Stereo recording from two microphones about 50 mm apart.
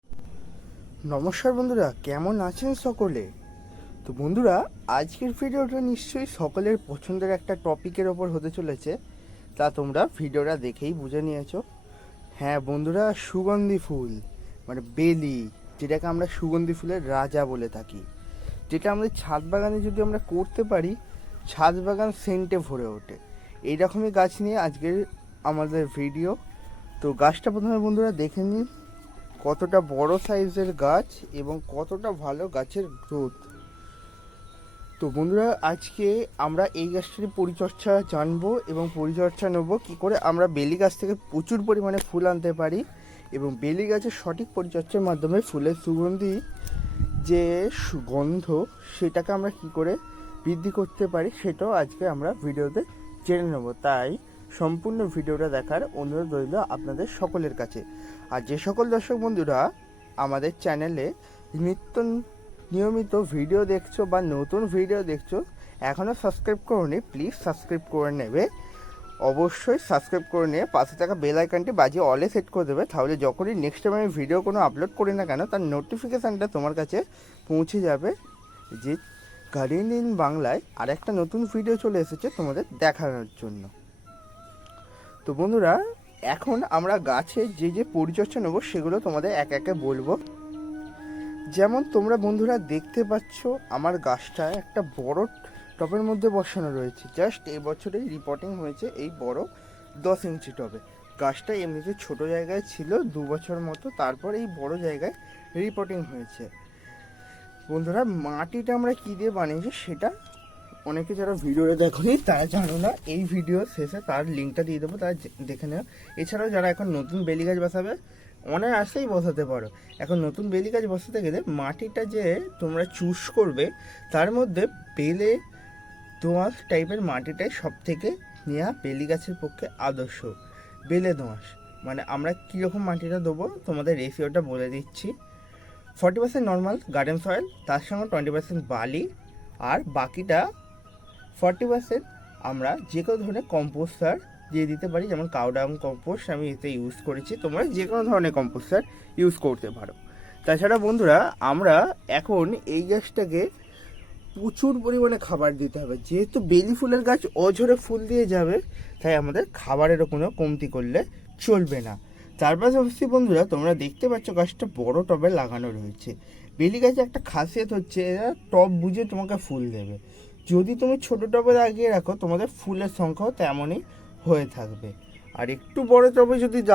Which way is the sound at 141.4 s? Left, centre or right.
Left.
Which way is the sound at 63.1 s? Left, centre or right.
Left.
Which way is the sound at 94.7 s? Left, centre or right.
Right.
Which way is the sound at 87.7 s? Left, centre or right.
Centre.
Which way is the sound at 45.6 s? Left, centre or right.
Centre.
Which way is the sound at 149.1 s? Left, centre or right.
Right.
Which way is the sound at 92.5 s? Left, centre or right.
Centre.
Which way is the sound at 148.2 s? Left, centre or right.
Right.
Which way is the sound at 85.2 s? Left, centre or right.
Right.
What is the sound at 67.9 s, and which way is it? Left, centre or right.
Speech, centre.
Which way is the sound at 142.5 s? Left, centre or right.
Left.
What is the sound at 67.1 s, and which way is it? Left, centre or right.
Speech, centre.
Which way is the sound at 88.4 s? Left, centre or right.
Centre.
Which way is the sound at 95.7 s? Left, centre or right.
Centre.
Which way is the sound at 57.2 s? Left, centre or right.
Centre.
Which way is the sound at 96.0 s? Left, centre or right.
Right.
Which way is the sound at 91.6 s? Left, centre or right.
Centre.